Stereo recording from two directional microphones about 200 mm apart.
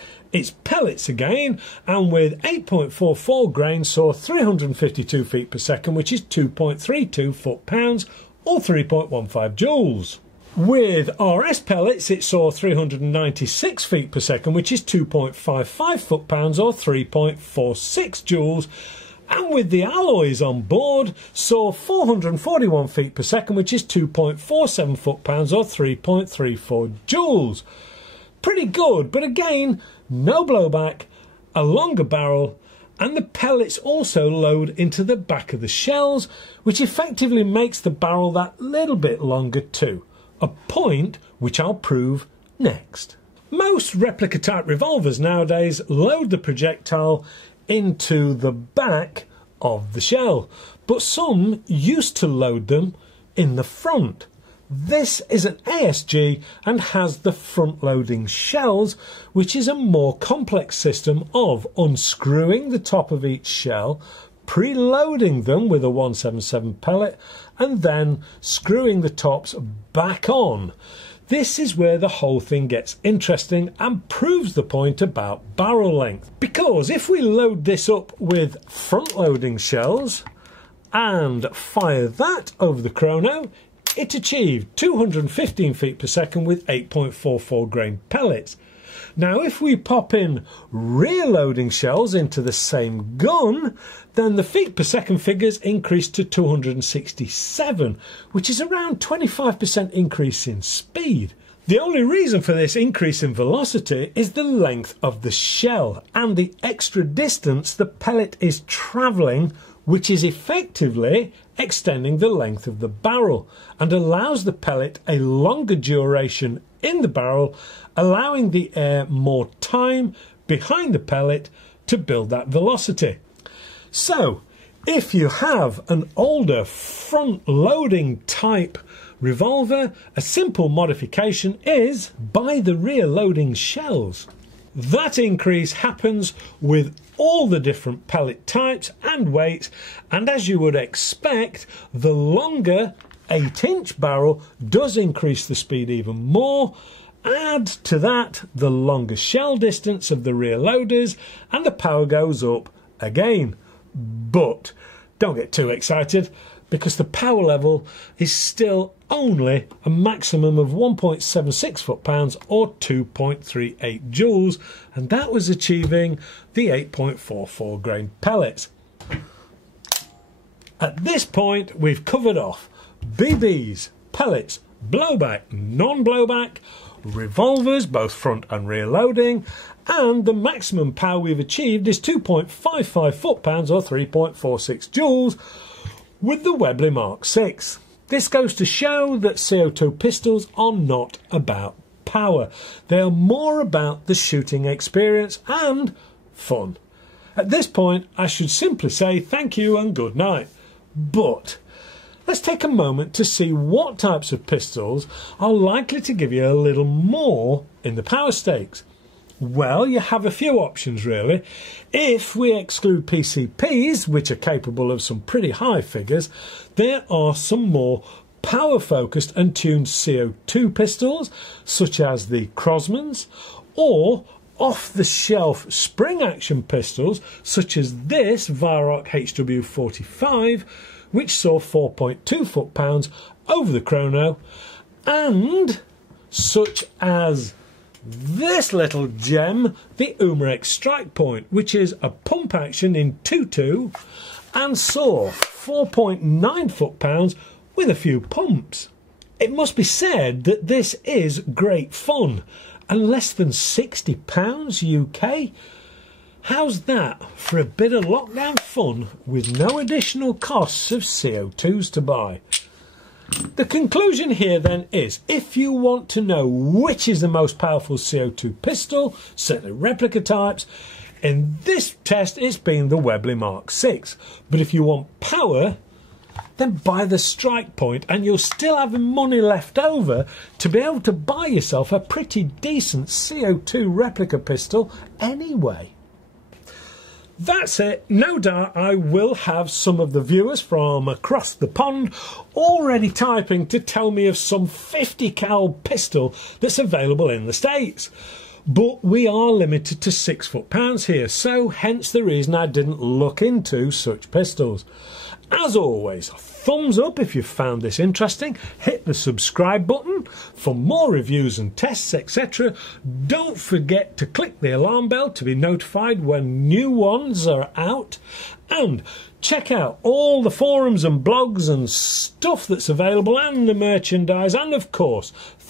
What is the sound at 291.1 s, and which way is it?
Speech, 10° right (ahead or behind).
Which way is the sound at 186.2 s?
30° left (ahead or behind).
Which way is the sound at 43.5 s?
40° left (ahead or behind).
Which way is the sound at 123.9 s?
20° left (ahead or behind).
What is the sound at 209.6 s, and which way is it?
Speech, 15° left (ahead or behind).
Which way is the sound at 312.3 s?
65° left (ahead or behind).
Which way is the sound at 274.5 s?
30° left (ahead or behind).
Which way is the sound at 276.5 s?
20° left (ahead or behind).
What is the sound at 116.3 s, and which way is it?
Speech, 25° left (ahead or behind).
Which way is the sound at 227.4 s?
55° left (ahead or behind).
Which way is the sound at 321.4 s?
15° left (ahead or behind).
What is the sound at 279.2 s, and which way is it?
Speech, 25° left (ahead or behind).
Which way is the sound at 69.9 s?
25° left (ahead or behind).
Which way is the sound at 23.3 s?
25° left (ahead or behind).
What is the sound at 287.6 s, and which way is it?
Speech, 55° left (ahead or behind).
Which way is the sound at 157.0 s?
45° left (ahead or behind).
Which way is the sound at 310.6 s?
30° left (ahead or behind).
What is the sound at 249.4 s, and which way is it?
Speech, 30° left (ahead or behind).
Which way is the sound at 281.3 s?
30° left (ahead or behind).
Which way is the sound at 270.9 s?
40° left (ahead or behind).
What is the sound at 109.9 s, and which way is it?
Speech, 25° left (ahead or behind).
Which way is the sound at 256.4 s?
35° left (ahead or behind).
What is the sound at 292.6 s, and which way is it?
Speech, 10° left (ahead or behind).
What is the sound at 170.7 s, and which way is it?
Speech, 25° left (ahead or behind).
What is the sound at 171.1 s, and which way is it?
Speech, 45° left (ahead or behind).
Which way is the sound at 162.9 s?
45° left (ahead or behind).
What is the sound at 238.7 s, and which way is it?
Speech, 5° left (ahead or behind).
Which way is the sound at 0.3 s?
35° left (ahead or behind).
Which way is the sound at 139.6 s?
45° left (ahead or behind).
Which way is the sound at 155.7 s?
35° left (ahead or behind).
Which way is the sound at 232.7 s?
25° left (ahead or behind).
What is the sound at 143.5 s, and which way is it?
Speech, 15° left (ahead or behind).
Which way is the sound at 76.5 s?
45° left (ahead or behind).